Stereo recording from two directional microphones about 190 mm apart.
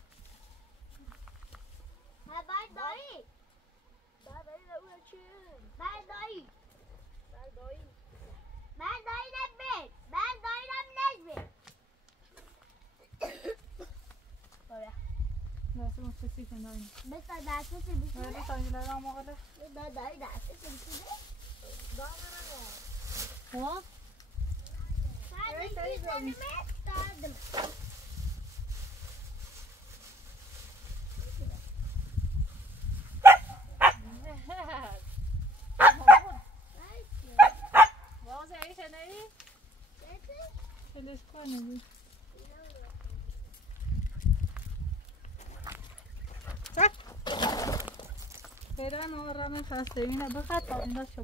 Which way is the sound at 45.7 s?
20° right (ahead or behind).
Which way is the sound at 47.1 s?
25° left (ahead or behind).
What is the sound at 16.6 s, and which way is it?
Speech, 5° left (ahead or behind).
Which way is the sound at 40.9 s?
30° left (ahead or behind).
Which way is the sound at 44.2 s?
45° left (ahead or behind).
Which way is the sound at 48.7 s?
30° left (ahead or behind).